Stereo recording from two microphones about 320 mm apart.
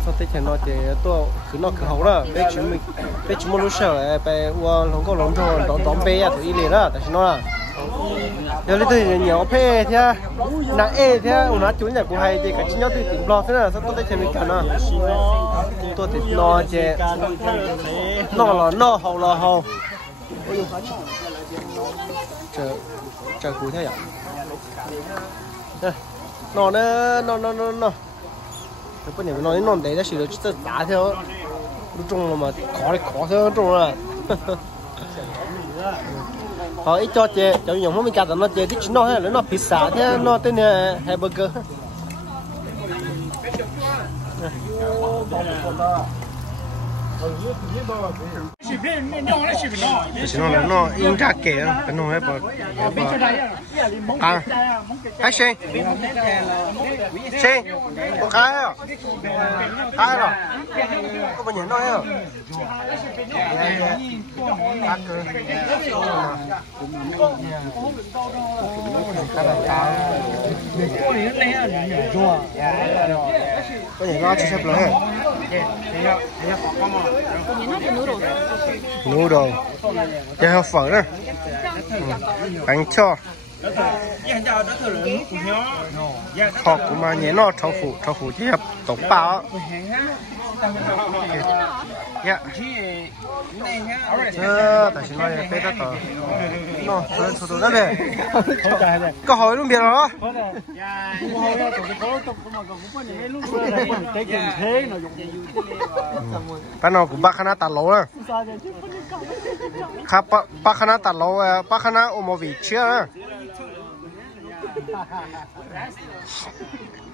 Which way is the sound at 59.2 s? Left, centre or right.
Left.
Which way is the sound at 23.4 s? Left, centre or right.
Centre.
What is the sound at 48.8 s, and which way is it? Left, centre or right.
Speech, centre.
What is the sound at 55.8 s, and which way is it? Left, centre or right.
Speech, left.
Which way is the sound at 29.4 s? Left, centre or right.
Centre.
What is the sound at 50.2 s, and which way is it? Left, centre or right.
Speech, centre.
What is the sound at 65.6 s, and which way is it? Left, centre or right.
Speech, left.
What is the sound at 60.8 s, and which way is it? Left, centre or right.
Speech, left.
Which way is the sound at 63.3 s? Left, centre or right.
Left.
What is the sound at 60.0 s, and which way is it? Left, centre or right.
A man's voice, centre.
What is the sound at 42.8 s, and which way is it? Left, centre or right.
Vehicle, right.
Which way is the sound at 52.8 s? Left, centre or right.
Left.